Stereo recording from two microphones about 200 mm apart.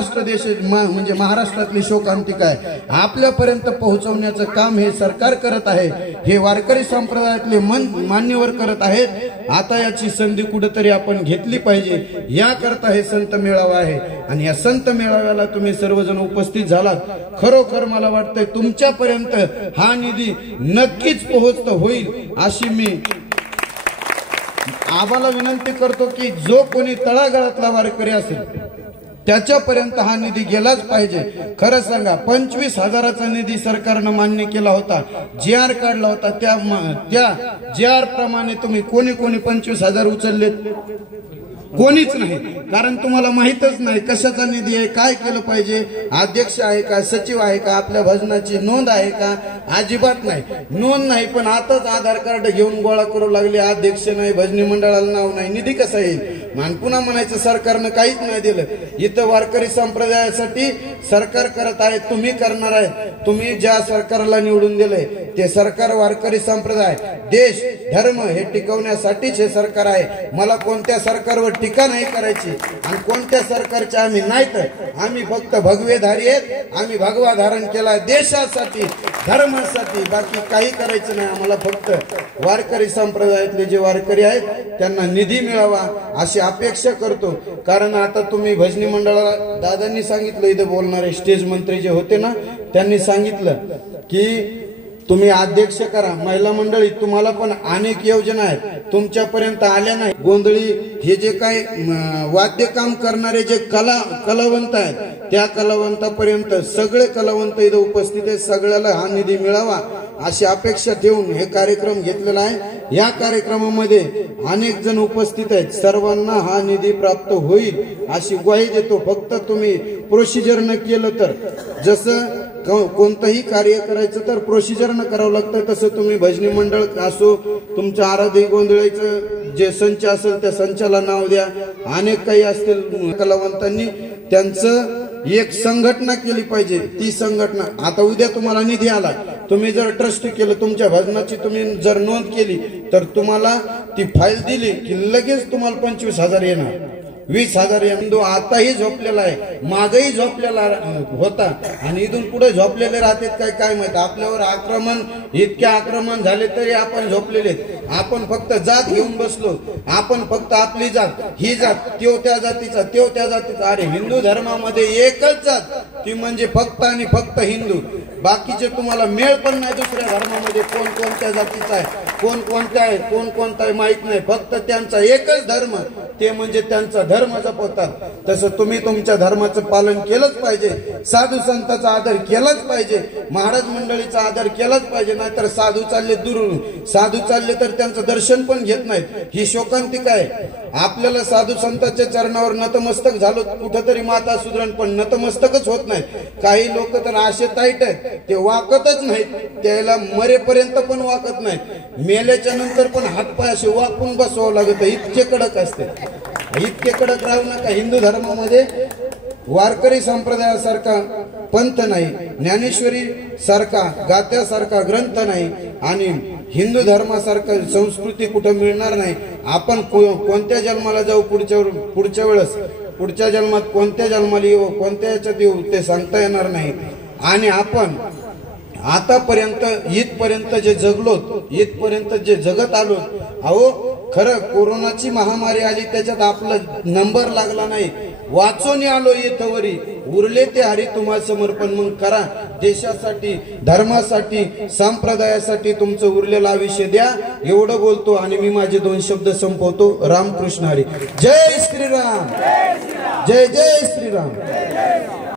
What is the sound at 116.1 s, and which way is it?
A man's voice, 15° left (ahead or behind).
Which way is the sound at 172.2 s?
50° right (ahead or behind).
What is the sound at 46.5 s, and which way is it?
A man's voice, 50° right (ahead or behind).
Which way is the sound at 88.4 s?
50° right (ahead or behind).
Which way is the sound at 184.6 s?
55° right (ahead or behind).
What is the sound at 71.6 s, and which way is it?
A man's voice, 55° right (ahead or behind).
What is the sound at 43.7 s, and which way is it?
A man's voice, 25° right (ahead or behind).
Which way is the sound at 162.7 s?
55° right (ahead or behind).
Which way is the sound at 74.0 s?
20° right (ahead or behind).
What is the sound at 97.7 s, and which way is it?
A man's voice, 55° right (ahead or behind).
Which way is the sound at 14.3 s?
30° right (ahead or behind).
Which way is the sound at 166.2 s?
55° right (ahead or behind).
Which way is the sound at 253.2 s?
55° right (ahead or behind).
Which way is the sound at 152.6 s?
50° right (ahead or behind).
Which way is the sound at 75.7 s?
55° right (ahead or behind).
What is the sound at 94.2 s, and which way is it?
A man's voice, 55° right (ahead or behind).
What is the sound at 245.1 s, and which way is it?
A man's voice, 55° right (ahead or behind).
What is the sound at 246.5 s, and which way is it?
A man's voice, 55° right (ahead or behind).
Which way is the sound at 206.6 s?
55° right (ahead or behind).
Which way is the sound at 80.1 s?
35° right (ahead or behind).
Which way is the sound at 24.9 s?
25° right (ahead or behind).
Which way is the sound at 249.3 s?
30° right (ahead or behind).